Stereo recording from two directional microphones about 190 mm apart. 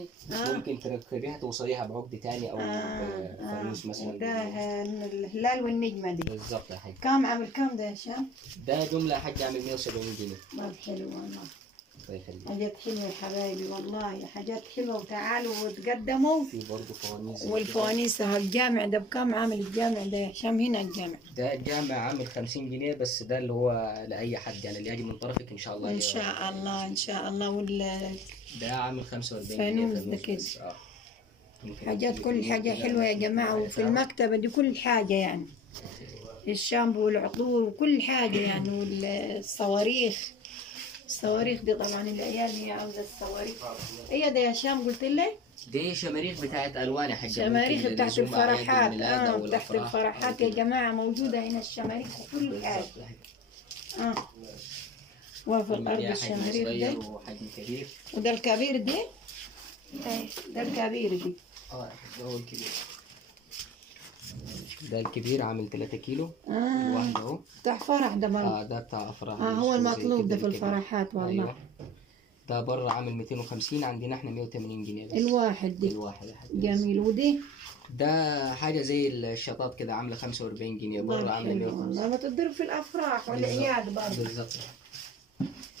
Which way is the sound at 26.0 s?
45° left (ahead or behind).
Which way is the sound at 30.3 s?
40° left (ahead or behind).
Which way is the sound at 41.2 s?
70° left (ahead or behind).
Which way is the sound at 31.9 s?
65° left (ahead or behind).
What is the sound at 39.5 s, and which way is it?
Speech, 35° left (ahead or behind).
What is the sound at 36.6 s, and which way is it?
Speech, 75° left (ahead or behind).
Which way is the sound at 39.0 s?
50° left (ahead or behind).